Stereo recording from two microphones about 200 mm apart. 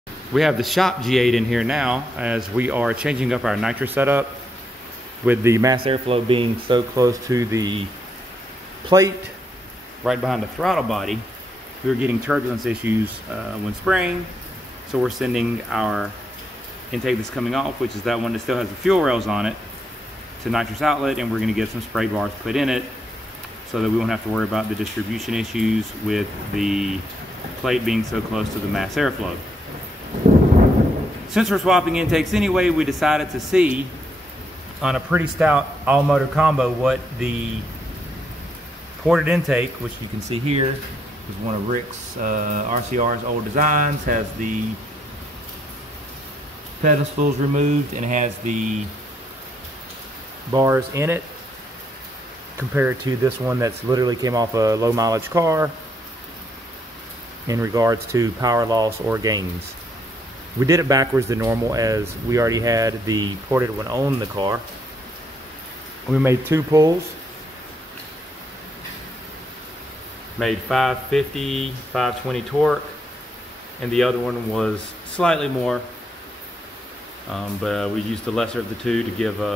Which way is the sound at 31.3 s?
Centre (ahead or behind).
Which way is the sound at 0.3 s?
Centre (ahead or behind).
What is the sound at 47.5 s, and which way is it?
Speech, 40° right (ahead or behind).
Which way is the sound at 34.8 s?
5° right (ahead or behind).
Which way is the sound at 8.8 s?
15° right (ahead or behind).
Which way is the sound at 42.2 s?
40° right (ahead or behind).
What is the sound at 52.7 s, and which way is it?
Speech, 10° right (ahead or behind).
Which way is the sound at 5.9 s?
30° right (ahead or behind).